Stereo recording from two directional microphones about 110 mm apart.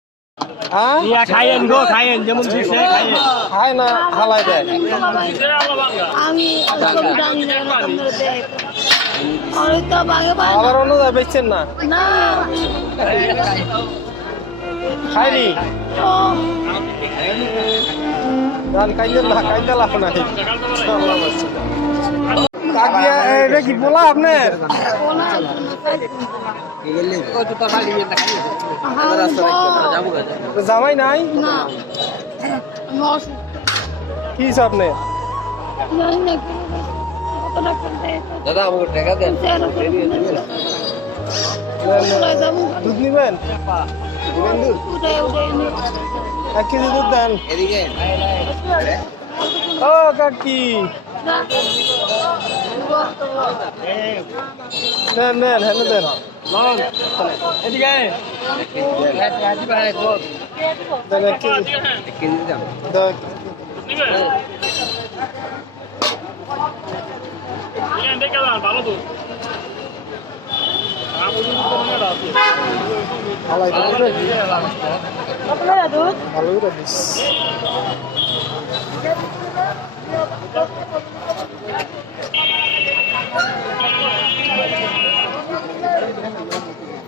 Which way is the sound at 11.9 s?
40° left (ahead or behind).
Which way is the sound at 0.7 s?
40° left (ahead or behind).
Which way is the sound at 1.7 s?
20° left (ahead or behind).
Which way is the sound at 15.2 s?
40° left (ahead or behind).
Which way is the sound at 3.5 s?
50° left (ahead or behind).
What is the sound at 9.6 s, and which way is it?
Speech, 65° left (ahead or behind).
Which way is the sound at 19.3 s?
25° left (ahead or behind).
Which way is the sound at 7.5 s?
30° left (ahead or behind).